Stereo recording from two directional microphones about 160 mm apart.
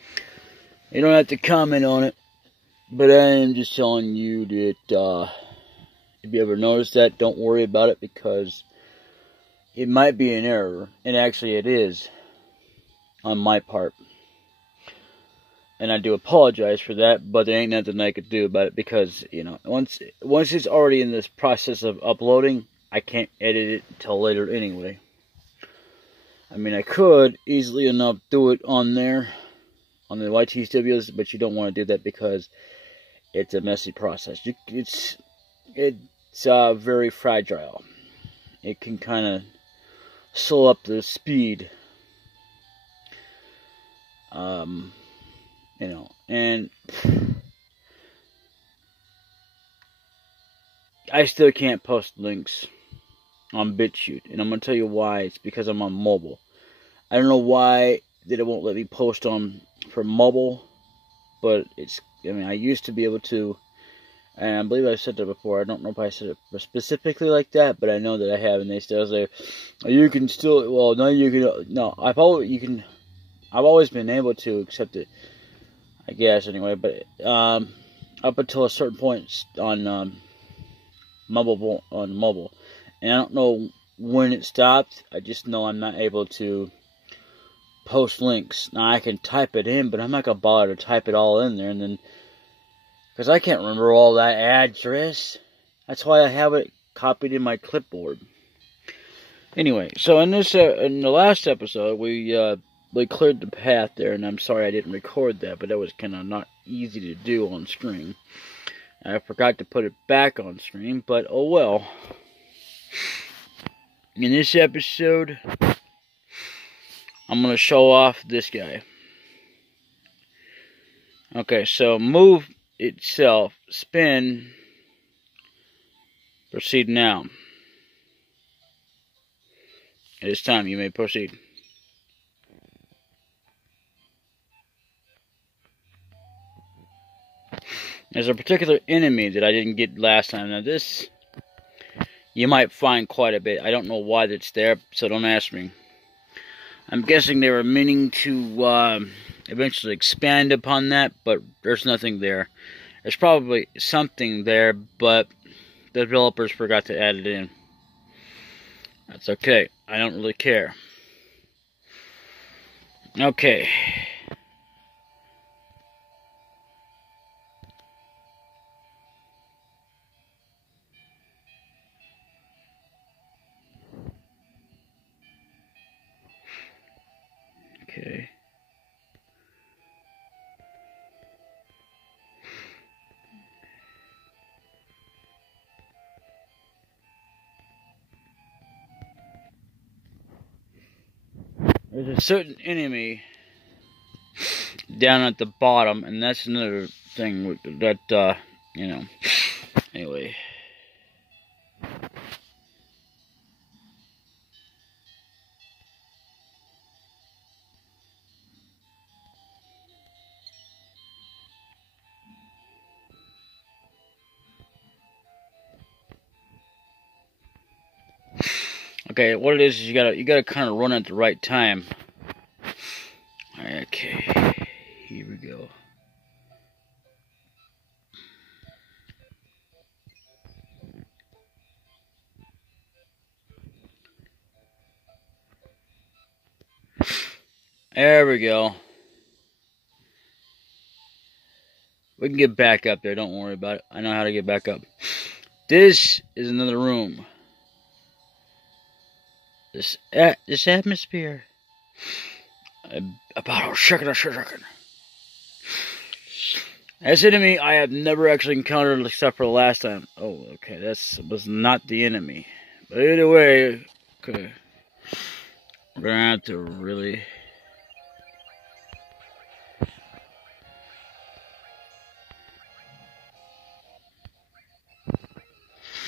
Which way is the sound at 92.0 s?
25° right (ahead or behind).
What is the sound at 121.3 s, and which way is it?
Speech, 10° right (ahead or behind).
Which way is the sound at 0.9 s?
10° right (ahead or behind).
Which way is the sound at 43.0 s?
25° right (ahead or behind).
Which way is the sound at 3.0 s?
20° right (ahead or behind).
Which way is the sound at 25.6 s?
15° right (ahead or behind).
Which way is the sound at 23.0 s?
15° right (ahead or behind).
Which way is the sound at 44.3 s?
25° right (ahead or behind).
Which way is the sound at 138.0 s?
5° right (ahead or behind).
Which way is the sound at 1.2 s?
5° left (ahead or behind).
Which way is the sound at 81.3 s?
25° right (ahead or behind).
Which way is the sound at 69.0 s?
25° right (ahead or behind).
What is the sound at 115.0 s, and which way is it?
Speech, 10° left (ahead or behind).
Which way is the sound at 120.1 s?
10° right (ahead or behind).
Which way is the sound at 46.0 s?
20° right (ahead or behind).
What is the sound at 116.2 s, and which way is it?
Sniff, 5° right (ahead or behind).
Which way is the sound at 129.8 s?
5° right (ahead or behind).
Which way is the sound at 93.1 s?
25° right (ahead or behind).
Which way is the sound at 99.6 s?
Centre (ahead or behind).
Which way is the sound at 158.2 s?
5° left (ahead or behind).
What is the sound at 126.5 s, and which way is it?
Speech, 5° right (ahead or behind).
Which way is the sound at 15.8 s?
10° right (ahead or behind).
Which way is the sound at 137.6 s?
5° right (ahead or behind).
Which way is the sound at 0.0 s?
15° right (ahead or behind).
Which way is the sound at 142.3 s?
Centre (ahead or behind).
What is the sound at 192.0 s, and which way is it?
Speech, 5° right (ahead or behind).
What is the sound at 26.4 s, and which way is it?
Speech, 20° right (ahead or behind).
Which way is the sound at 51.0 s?
10° right (ahead or behind).